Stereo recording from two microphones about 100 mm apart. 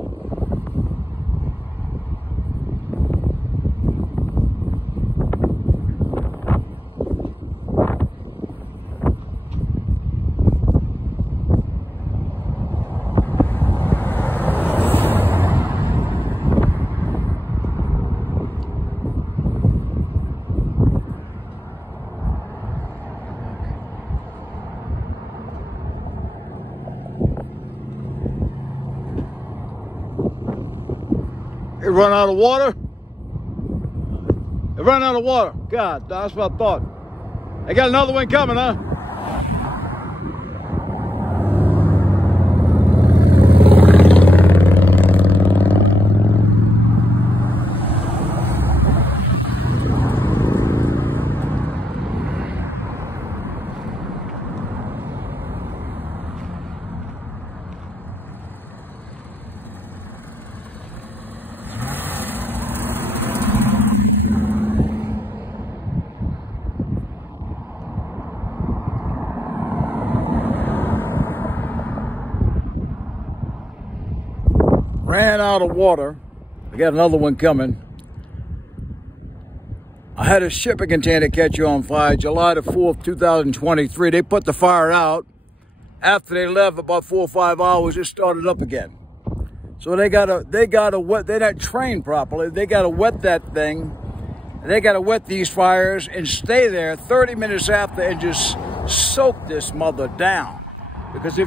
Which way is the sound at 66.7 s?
15° right (ahead or behind).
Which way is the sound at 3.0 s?
20° left (ahead or behind).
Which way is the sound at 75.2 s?
15° right (ahead or behind).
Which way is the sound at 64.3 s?
20° right (ahead or behind).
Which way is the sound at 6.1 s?
20° left (ahead or behind).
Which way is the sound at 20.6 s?
20° right (ahead or behind).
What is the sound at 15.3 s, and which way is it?
Vehicle, 20° right (ahead or behind).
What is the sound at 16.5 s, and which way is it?
Vehicle, 20° left (ahead or behind).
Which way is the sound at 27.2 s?
20° left (ahead or behind).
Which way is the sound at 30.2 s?
15° right (ahead or behind).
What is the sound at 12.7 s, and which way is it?
Vehicle, 20° left (ahead or behind).